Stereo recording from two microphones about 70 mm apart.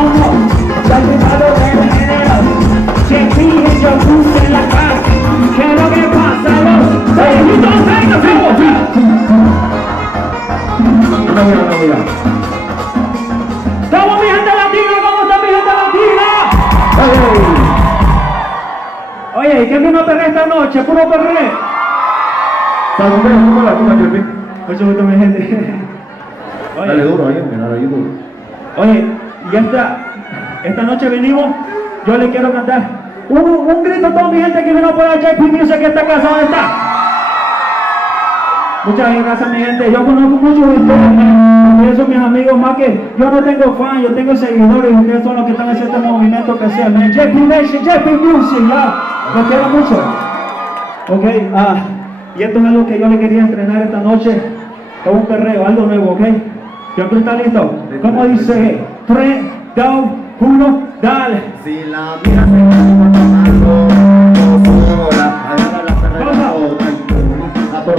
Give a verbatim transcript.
Oye, ¿qué vino a perder esta noche? Puro perder. Mucho gusto, mi gente. Oye, dale duro ahí, dale ahí duro. Oye, y esta, esta noche venimos, yo le quiero cantar un, un grito a toda mi gente que vino por la J P Music, que esta casa donde está. Muchas gracias, mi gente. Yo conozco muchos de ustedes, ustedes son mis amigos, más que yo no tengo fans, yo tengo seguidores, y ustedes son los que están haciendo este movimiento que sea. Man. J P Nation, J P Music, ya. Los quiero mucho. Ok, ah, y esto es algo que yo le quería entrenar esta noche. Es un perreo, algo nuevo, ok. ¿Ya tú estás listo? ¿Cómo dice? tres, dos, uno, dale. Si la miras en el algo, sola, agarra la perrera.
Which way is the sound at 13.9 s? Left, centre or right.
Right.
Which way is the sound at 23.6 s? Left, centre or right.
Centre.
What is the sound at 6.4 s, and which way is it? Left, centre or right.
Music, centre.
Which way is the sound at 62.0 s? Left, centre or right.
Right.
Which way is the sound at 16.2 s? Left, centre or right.
Left.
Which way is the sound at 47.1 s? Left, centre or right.
Left.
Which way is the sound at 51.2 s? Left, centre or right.
Left.